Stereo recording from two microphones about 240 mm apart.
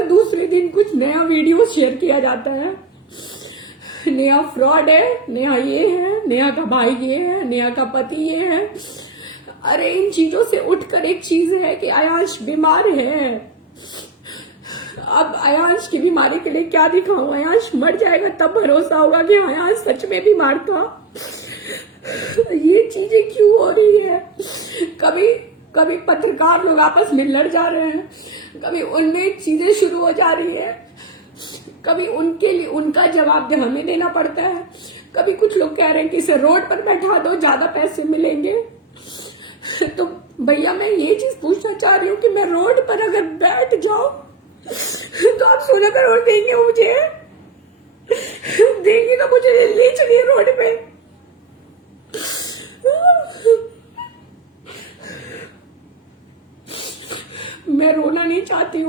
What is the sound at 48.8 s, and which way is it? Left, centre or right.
A woman's voice, centre.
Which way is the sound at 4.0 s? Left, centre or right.
Centre.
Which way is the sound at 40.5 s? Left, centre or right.
Centre.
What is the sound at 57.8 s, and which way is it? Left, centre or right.
A woman's voice, left.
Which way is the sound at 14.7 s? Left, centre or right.
Centre.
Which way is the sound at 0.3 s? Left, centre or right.
Centre.